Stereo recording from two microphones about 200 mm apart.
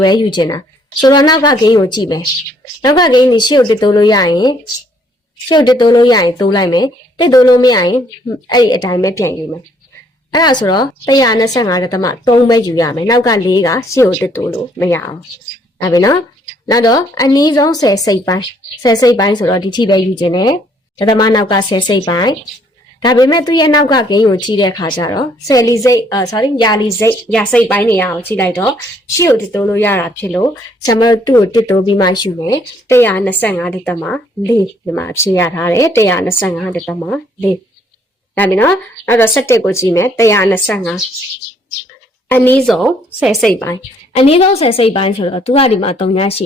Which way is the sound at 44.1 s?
30° left (ahead or behind).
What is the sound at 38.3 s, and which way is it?
Speech, 10° left (ahead or behind).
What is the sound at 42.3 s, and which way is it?
A woman's voice, 10° left (ahead or behind).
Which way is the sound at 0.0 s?
20° left (ahead or behind).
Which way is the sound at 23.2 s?
20° left (ahead or behind).